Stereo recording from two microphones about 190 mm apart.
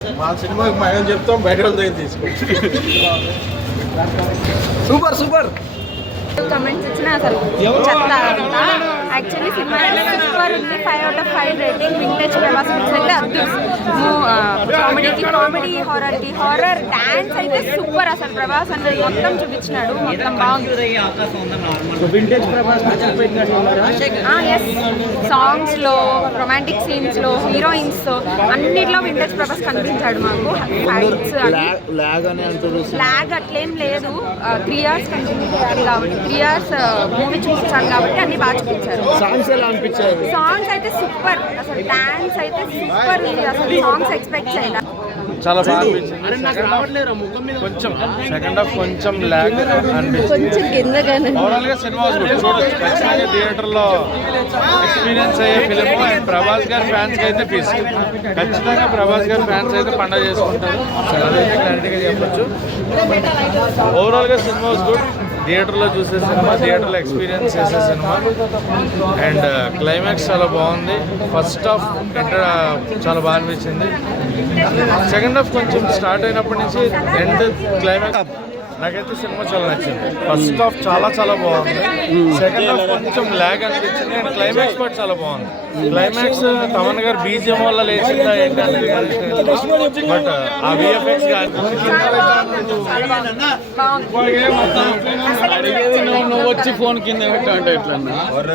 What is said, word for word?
మా సినిమాకి మేము చెప్తాం, బయట వాళ్ళ దగ్గర తీసుకోవచ్చు. సూపర్ సూపర్ కమెంట్స్ ఇచ్చిన అసలు చెప్తా. యాక్చువల్లీ సినిమా సూపర్ ఉంది. Five out of five rating. Vintage Prabhas అయితే అద్భుతం. కామెడీకి కామెడీ, హారర్కి హారర్, డాన్స్ అయితే సూపర్. అసలు ప్రభాస్ అన్నది మొత్తం చూపించినాడు, మొత్తం బాగుంది. ఎస్, సాంగ్స్లో, రొమాంటిక్ సీన్స్లో, హీరోయిన్స్తో అన్నిట్లో వింటేజ్ ప్రభాస్ కనిపించాడు మాకు. ఫైట్స్ లాగ్ అట్లేం లేదు. త్రీ ఇయర్స్ కంటిన్యూ చేయాలి కాబట్టి, త్రీ ఇయర్స్ మూవీ చూపించాలి కాబట్టి అన్ని బాగా చూపించారు. సాంగ్స్ అయితే సూపర్. అసలు డాన్స్ అయితే సూపర్ ఉంది. అసలు సాంగ్స్ ఎక్స్పెక్ట్ చేయలేదు. చాలా బాగా అనిపించింది. కొంచెం సెకండ్ హాఫ్ కొంచెం లాగ్ కొంచెం కిందగానే. ఓవరాల్ గా సినిమా చూడొచ్చు. ఖచ్చితంగా థియేటర్ లో ఎక్స్పీరియన్స్ అయ్యే ఫిలిం. అండ్ ప్రభాస్ గారి ఫ్యాన్స్ కి అయితే పీస్. ఖచ్చితంగా ప్రభాస్ గారి ఫ్యాన్స్ అయితే పండుగ చేసుకుంటారు. అదైతే క్లారిటీగా చెప్పొచ్చు. ఓవరాల్ గా సినిమా వాజ్ గుడ్. థియేటర్లో చూసే సినిమా, థియేటర్లో ఎక్స్పీరియన్స్ చేసే సినిమా. అండ్ క్లైమాక్స్ చాలా బాగుంది. ఫస్ట్ హాఫ్ ఎంటర్ చాలా బాగా అనిపించింది. సెకండ్ హాఫ్ కొంచెం స్టార్ట్ అయినప్పటి నుంచి ఎండ్ క్లైమాక్స్ నాకైతే సినిమా చాలా నచ్చింది. ఫస్ట్ హాఫ్ చాలా చాలా బాగుంది. సెకండ్ హాఫ్ కొంచెం ల్యాగ్ అనిపించింది. అండ్ క్లైమాక్స్ కూడా చాలా బాగుంది. క్లైమాక్స్ తమన్ గారు బీజిఎం వల్ల లేచిందా ఏంటంటే, బట్ ఆ విఎఫ్ఎక్స్ వచ్చి ఫోన్ కింద ఎట్లా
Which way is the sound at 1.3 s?
Centre (ahead or behind).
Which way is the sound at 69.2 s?
Centre (ahead or behind).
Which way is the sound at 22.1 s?
60° left (ahead or behind).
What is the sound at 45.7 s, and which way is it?
Speech, 55° right (ahead or behind).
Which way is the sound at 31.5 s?
40° left (ahead or behind).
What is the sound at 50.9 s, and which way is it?
Speech, 10° right (ahead or behind).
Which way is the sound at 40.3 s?
10° left (ahead or behind).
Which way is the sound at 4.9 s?
10° left (ahead or behind).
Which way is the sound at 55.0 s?
5° right (ahead or behind).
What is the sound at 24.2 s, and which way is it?
A woman's voice, 10° left (ahead or behind).